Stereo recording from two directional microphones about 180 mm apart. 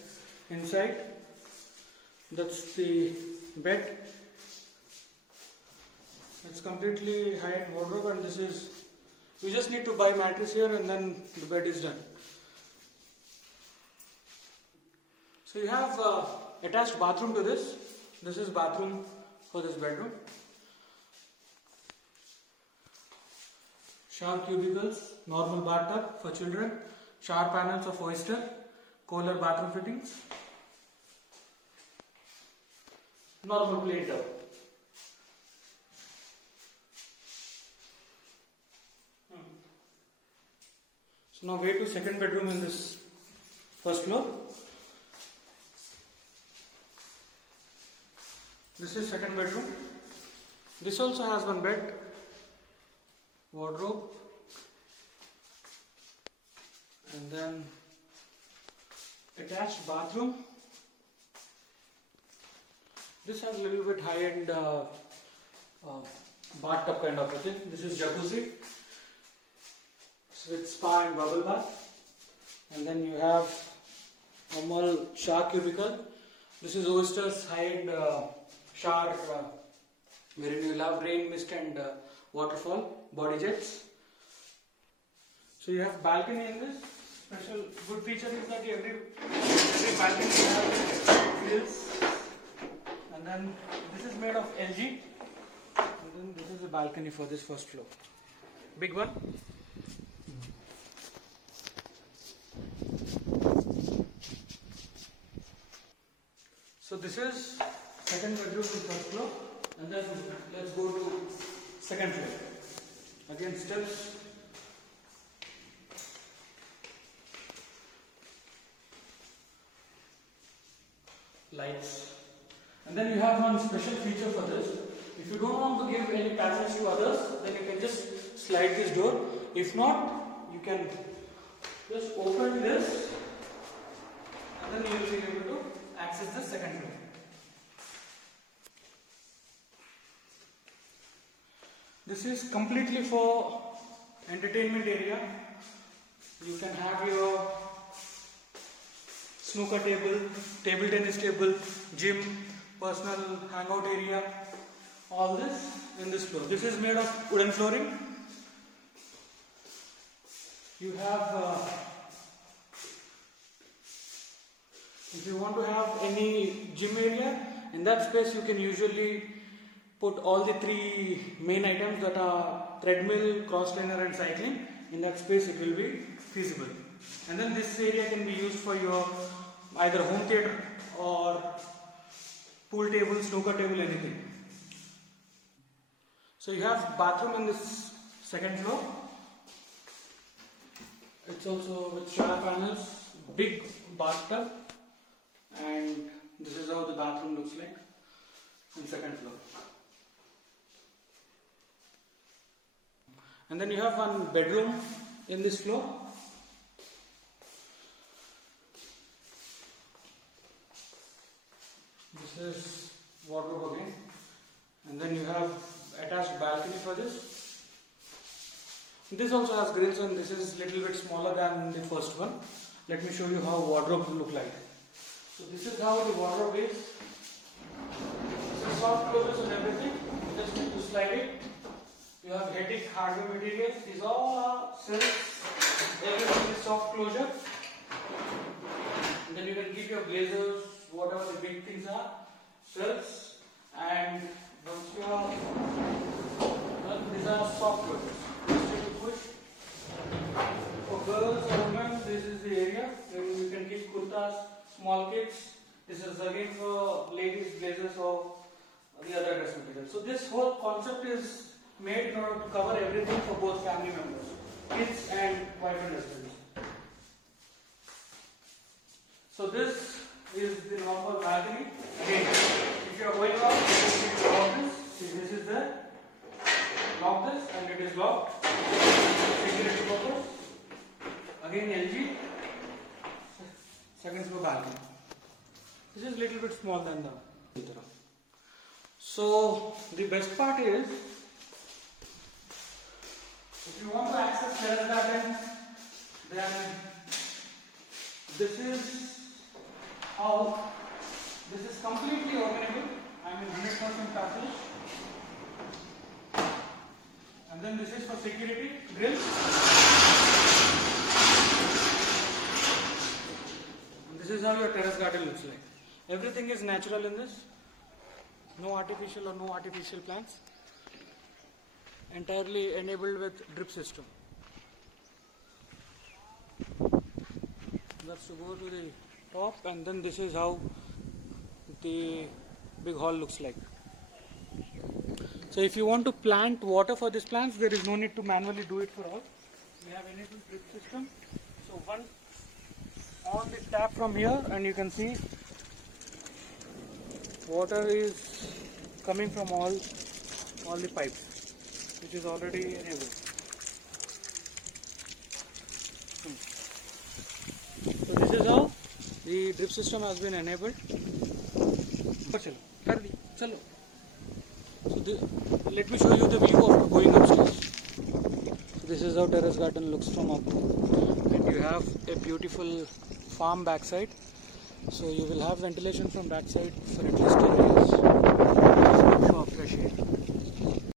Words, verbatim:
inside. That's the bed. It's completely high-end wardrobe, and this is, you just need to buy mattress here and then the bed is done. So you have uh, attached bathroom to this. This is bathroom for this bedroom. Shower cubicles, normal bathtub for children, shower panels of Oyster, Kohler bathroom fittings, normal plate tub. Hmm. So now way to second bedroom in this first floor. This is second bedroom. This also has one bed, wardrobe, and then attached bathroom. This has a little bit high-end uh, uh, bathtub kind of a thing. This is jacuzzi with spa and bubble bath, and then you have normal shower cubicle. This is Oyster's high-end uh, shower uh, wherein you have rain, mist and uh, waterfall, body jets. So you have balcony in this. Special good feature is that every, every balcony has grills, and then this is made of L G, and then this is the balcony for this first floor. Big one. So this is second bedroom in first floor, and then let's go to second floor. Again steps. Lights. And then you have one special feature for this. If you don't want to give any passage to others, then you can just slide this door. If not, you can just open this, and then you will be able to access the second floor. This is completely for entertainment area. You can have your snooker table, table tennis table, gym, personal hangout area, all this in this floor. This is made of wooden flooring. You have, uh, if you want to have any gym area, in that space you can usually put all the three main items that are treadmill, cross trainer and cycling. In that space it will be feasible. And then this area can be used for your either home theatre or pool table, snooker table, anything. So you have bathroom in this second floor. It's also with shower panels, big bathtub, and this is how the bathroom looks like in second floor. And then you have one bedroom in this floor. This is wardrobe again. And then you have attached balcony for this. This also has grills, and this is little bit smaller than the first one. Let me show you how wardrobe look like. So this is how the wardrobe is. This is soft closures and everything. Just need to slide it. You have hetic hardware materials. These all are silk. Everything is soft closure. And then you can keep your blazers, whatever the big things are, silks. And once you have done, these are soft closures. Just need to push. For girls or women, this is the area where you can keep kurtas, small kids. This is again for ladies, blazers, or the other dress material. So this whole concept is made in order to cover everything for both family members, kids and wife and husband. So this is the normal balcony. Again, if you are going out, you can lock this. See, this is there. Lock this, and it is locked. Security purpose. Again, L G. Second floor balcony. This is little bit small than the other. So the best part is, if you want to access terrace garden, then this is how this is completely openable. I mean one hundred percent passage. And then this is for security grills. And this is how your terrace garden looks like. Everything is natural in this. No artificial or no artificial plants. Entirely enabled with drip system. That's to go to the top, and then this is how the big hall looks like. So if you want to plant water for these plants, there is no need to manually do it for all. We have enabled drip system. So one on the tap from here, and you can see water is coming from all all the pipes, which is already enabled. So this is how the drip system has been enabled. Chalo. So the, let me show you the view of going upstairs. So this is how terrace garden looks from up, and you have a beautiful farm backside. So you will have ventilation from backside for at least ten years for fresh air.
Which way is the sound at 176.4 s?
20° left (ahead or behind).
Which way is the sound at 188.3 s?
20° left (ahead or behind).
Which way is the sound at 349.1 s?
15° right (ahead or behind).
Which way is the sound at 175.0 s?
35° left (ahead or behind).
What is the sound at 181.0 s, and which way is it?
A man's voice, 20° left (ahead or behind).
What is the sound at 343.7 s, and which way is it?
Speech, 15° right (ahead or behind).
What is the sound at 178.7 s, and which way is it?
A man's voice, 25° left (ahead or behind).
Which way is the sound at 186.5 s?
25° left (ahead or behind).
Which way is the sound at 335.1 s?
35° right (ahead or behind).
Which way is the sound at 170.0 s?
30° left (ahead or behind).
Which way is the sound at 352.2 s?
5° right (ahead or behind).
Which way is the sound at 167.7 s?
30° left (ahead or behind).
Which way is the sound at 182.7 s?
20° left (ahead or behind).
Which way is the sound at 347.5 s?
15° right (ahead or behind).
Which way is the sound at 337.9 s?
55° right (ahead or behind).